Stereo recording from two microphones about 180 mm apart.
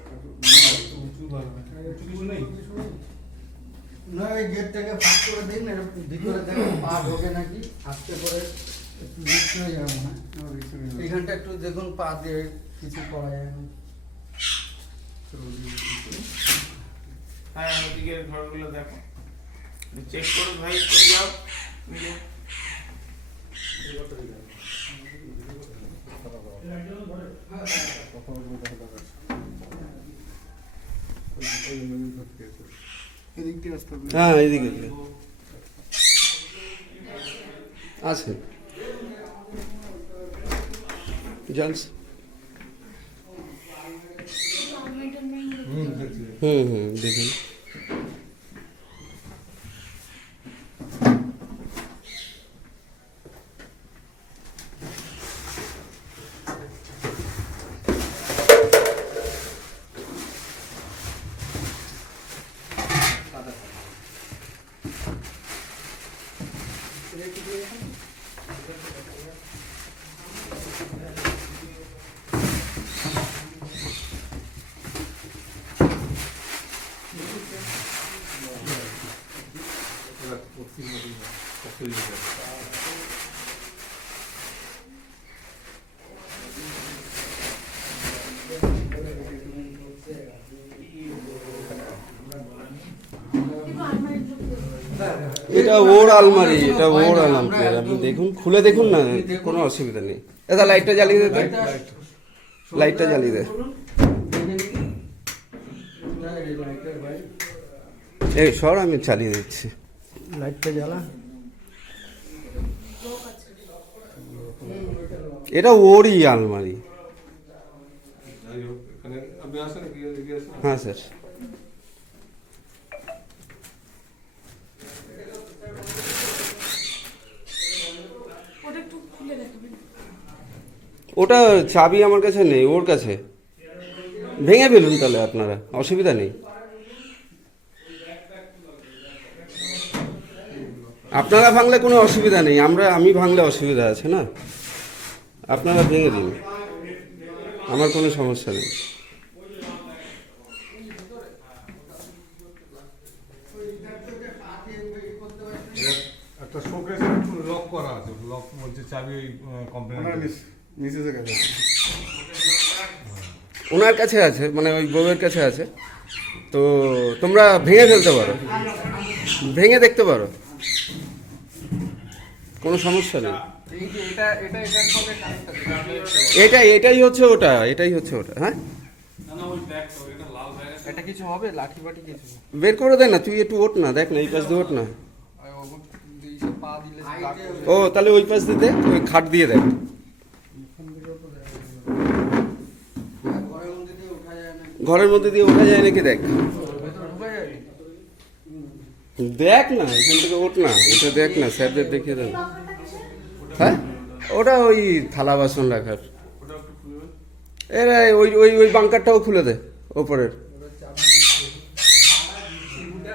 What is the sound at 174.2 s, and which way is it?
Speech, 10° left (ahead or behind).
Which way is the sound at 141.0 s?
20° right (ahead or behind).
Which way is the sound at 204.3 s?
15° right (ahead or behind).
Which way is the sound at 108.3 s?
10° right (ahead or behind).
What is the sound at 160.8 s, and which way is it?
Speech, 60° right (ahead or behind).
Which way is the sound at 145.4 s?
35° right (ahead or behind).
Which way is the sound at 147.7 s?
25° right (ahead or behind).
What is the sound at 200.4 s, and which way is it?
A man's voice, 20° right (ahead or behind).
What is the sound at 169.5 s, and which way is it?
A man's voice, 20° right (ahead or behind).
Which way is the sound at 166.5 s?
25° right (ahead or behind).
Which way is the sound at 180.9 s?
15° left (ahead or behind).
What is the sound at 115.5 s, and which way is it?
A man's voice, 15° right (ahead or behind).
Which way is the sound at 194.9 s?
25° right (ahead or behind).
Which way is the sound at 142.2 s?
20° right (ahead or behind).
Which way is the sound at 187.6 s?
25° right (ahead or behind).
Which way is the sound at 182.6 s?
15° right (ahead or behind).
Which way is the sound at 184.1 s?
30° right (ahead or behind).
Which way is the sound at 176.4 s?
20° right (ahead or behind).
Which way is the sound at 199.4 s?
40° right (ahead or behind).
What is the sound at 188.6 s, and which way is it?
A man's voice, 20° right (ahead or behind).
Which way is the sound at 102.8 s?
15° right (ahead or behind).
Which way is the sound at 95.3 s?
25° right (ahead or behind).